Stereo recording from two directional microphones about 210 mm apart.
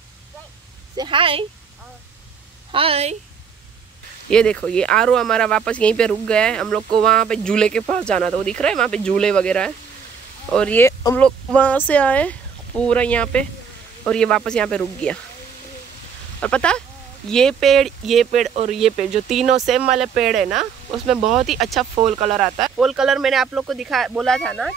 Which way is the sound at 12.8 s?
5° left (ahead or behind).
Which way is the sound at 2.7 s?
25° right (ahead or behind).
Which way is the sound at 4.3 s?
5° left (ahead or behind).